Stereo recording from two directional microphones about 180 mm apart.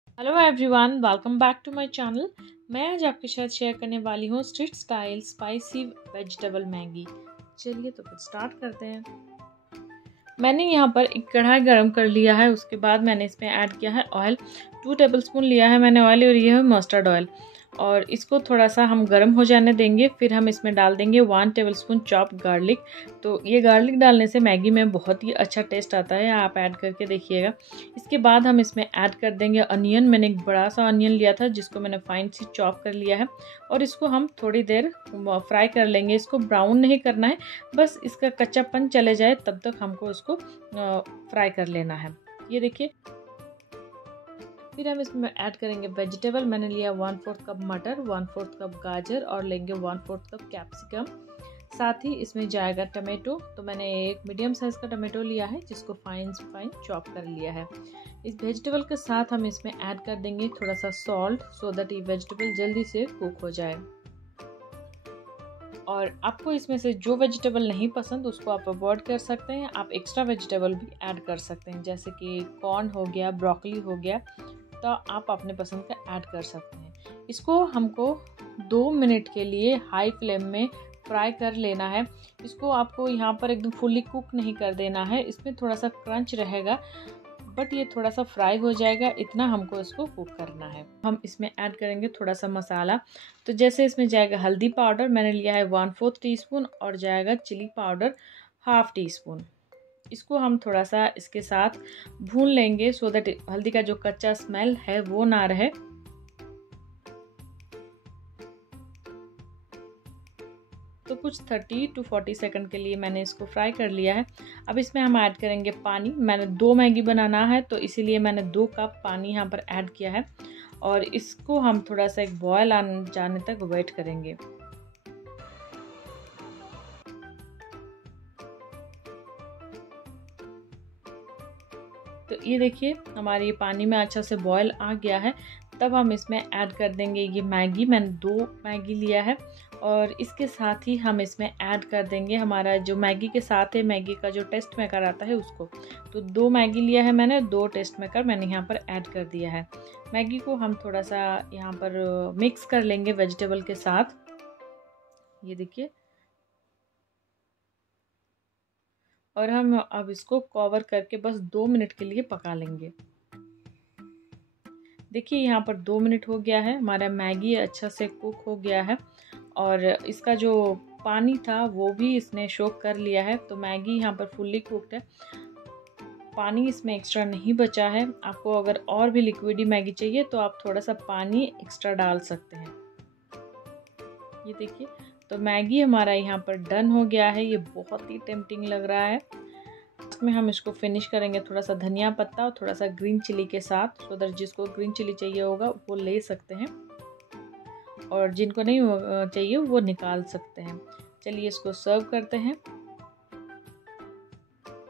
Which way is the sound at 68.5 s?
25° right (ahead or behind).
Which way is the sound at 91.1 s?
40° right (ahead or behind).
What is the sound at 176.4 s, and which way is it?
Speech, 40° right (ahead or behind).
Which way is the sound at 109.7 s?
Centre (ahead or behind).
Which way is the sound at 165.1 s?
40° right (ahead or behind).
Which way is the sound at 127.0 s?
Centre (ahead or behind).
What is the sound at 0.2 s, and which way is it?
Speech, 30° right (ahead or behind).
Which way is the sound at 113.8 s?
40° right (ahead or behind).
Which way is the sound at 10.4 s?
30° right (ahead or behind).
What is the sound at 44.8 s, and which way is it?
Speech, 20° right (ahead or behind).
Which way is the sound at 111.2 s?
40° right (ahead or behind).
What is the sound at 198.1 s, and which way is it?
Speech, 40° right (ahead or behind).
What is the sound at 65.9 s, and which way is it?
Speech, 30° right (ahead or behind).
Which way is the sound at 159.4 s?
45° right (ahead or behind).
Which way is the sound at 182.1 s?
40° right (ahead or behind).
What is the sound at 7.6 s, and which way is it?
Speech, 15° right (ahead or behind).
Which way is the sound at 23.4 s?
40° right (ahead or behind).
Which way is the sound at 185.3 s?
40° right (ahead or behind).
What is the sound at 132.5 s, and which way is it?
Speech, 45° right (ahead or behind).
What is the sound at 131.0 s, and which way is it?
Music, centre (ahead or behind).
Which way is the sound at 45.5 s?
20° right (ahead or behind).